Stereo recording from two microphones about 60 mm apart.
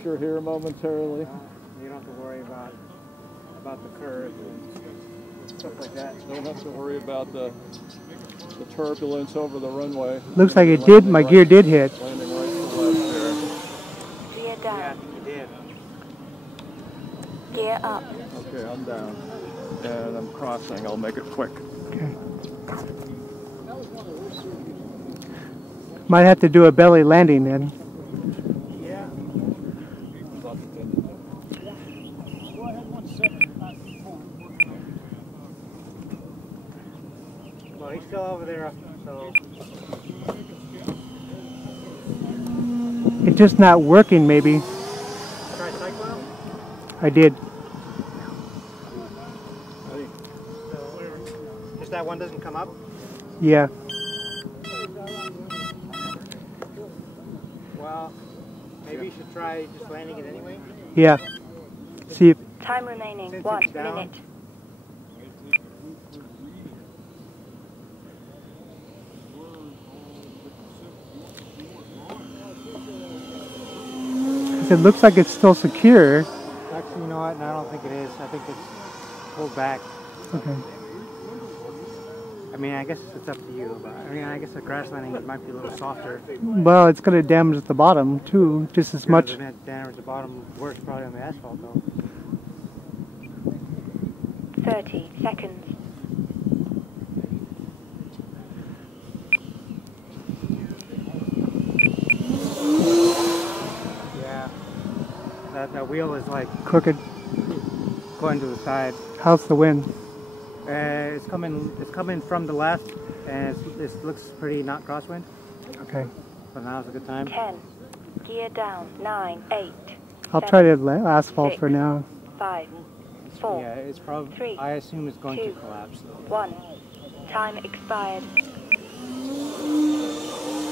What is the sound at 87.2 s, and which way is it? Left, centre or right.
Speech, right.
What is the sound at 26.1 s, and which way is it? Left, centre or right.
Speech, right.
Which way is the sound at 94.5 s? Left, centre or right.
Right.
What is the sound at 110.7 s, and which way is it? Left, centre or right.
Speech, left.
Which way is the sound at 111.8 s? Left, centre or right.
Left.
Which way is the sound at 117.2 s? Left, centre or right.
Right.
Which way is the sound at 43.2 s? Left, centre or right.
Right.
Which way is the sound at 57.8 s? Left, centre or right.
Left.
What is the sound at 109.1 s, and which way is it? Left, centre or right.
Speech, right.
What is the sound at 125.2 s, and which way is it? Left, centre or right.
Speech, right.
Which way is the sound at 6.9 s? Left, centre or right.
Centre.